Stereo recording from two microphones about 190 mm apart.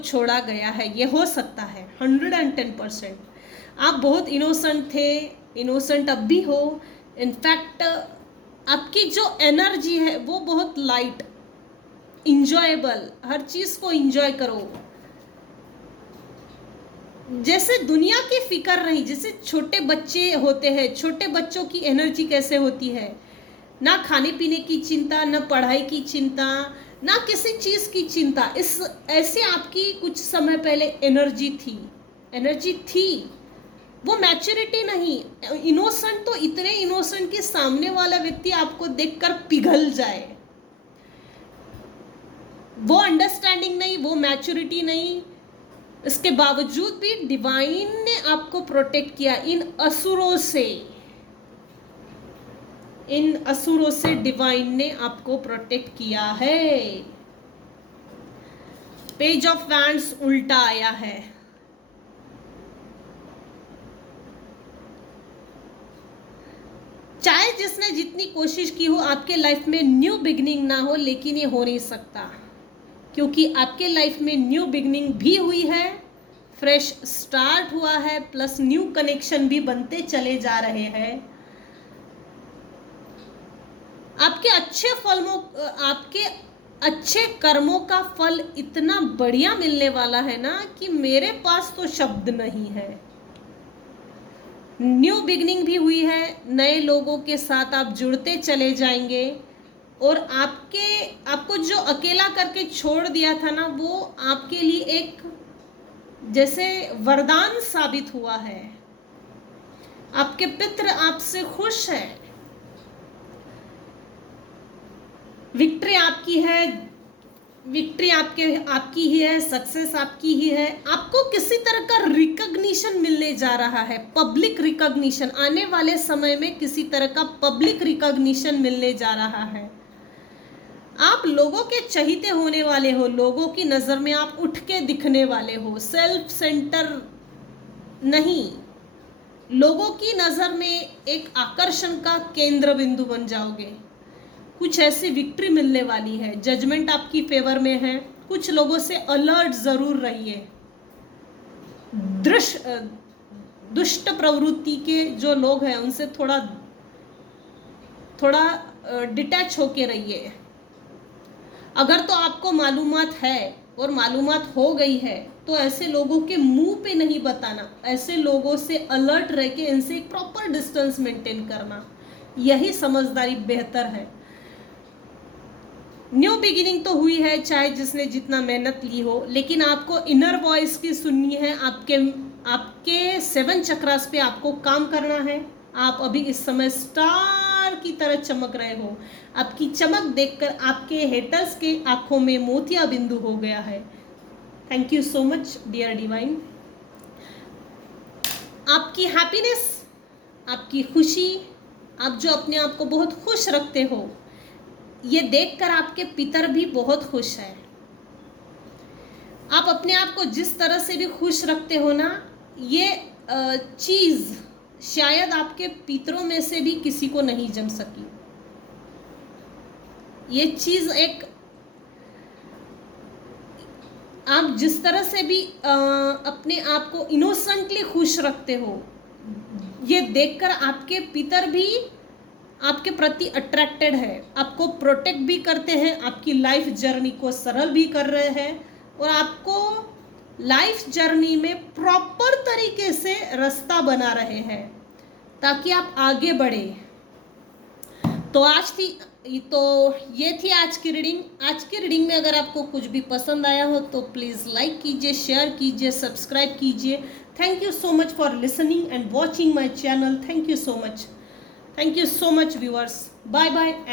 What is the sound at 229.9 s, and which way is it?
A woman's voice, 55° left (ahead or behind).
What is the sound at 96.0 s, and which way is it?
A woman's voice, 60° left (ahead or behind).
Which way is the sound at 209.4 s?
60° left (ahead or behind).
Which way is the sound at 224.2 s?
55° left (ahead or behind).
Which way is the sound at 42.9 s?
60° left (ahead or behind).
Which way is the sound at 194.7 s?
55° left (ahead or behind).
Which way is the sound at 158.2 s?
55° left (ahead or behind).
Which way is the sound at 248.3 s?
60° left (ahead or behind).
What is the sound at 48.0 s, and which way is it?
A woman's voice, 60° left (ahead or behind).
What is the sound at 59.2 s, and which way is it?
A woman's voice, 60° left (ahead or behind).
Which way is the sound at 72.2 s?
55° left (ahead or behind).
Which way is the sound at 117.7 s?
65° left (ahead or behind).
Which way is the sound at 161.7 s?
60° left (ahead or behind).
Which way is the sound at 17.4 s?
60° left (ahead or behind).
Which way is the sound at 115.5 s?
55° left (ahead or behind).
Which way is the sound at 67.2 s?
60° left (ahead or behind).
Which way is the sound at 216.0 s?
55° left (ahead or behind).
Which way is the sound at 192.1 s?
55° left (ahead or behind).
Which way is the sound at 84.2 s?
60° left (ahead or behind).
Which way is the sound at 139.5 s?
55° left (ahead or behind).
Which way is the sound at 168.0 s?
55° left (ahead or behind).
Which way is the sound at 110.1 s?
60° left (ahead or behind).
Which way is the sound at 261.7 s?
60° left (ahead or behind).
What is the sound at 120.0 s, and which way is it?
A woman's voice, 60° left (ahead or behind).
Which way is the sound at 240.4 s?
60° left (ahead or behind).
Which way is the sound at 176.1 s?
60° left (ahead or behind).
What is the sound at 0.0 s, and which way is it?
A woman's voice, 60° left (ahead or behind).